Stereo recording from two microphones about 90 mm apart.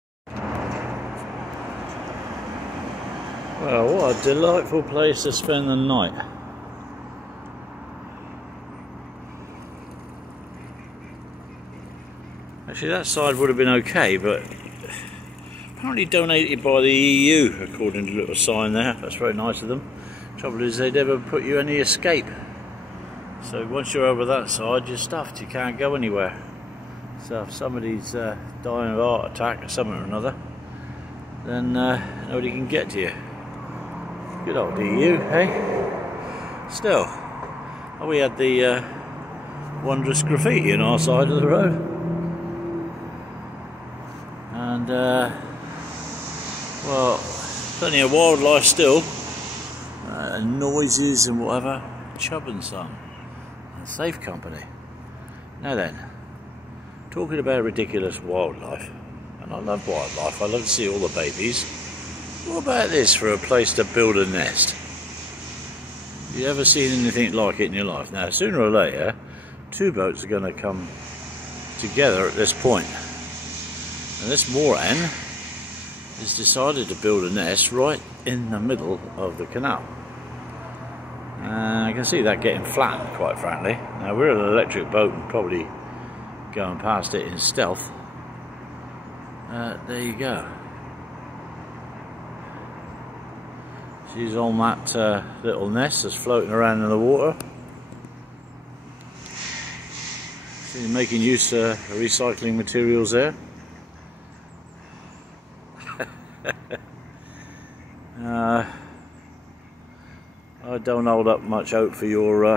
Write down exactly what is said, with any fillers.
Well, what a delightful place to spend the night. Actually, that side would have been okay, but apparently donated by the E U, according to the little sign there. That's very nice of them. Trouble is, they never put you any escape. So once you're over that side, you're stuffed. You can't go anywhere. So if somebody's uh, dying of a heart attack or something or another, then uh, nobody can get to you. Good old E U, eh? Still, oh, we had the uh, wondrous graffiti on our side of the road, and uh, well, plenty of wildlife still, uh, and noises and whatever. Chubb and Son, and safe company. Now then, talking about ridiculous wildlife, and I love wildlife. I love to see all the babies. What about this for a place to build a nest? Have you ever seen anything like it in your life? Now, sooner or later, two boats are going to come together at this point. And this moorhen has decided to build a nest right in the middle of the canal. And I can see that getting flattened, quite frankly. Now, we're an electric boat and probably going past it in stealth. Uh, there you go. She's on that uh, little nest that's floating around in the water. She's making use of recycling materials there. uh, I don't hold up much hope for your uh,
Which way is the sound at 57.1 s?
15° right (ahead or behind).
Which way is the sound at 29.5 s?
Centre (ahead or behind).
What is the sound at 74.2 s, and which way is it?
Speech, 20° right (ahead or behind).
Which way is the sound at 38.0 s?
5° right (ahead or behind).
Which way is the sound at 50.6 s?
40° right (ahead or behind).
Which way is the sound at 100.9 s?
25° right (ahead or behind).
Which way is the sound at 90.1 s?
20° right (ahead or behind).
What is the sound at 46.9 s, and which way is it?
Speech, 25° right (ahead or behind).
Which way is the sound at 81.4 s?
20° right (ahead or behind).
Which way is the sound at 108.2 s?
Centre (ahead or behind).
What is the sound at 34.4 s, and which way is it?
Speech, 20° right (ahead or behind).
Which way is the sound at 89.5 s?
15° right (ahead or behind).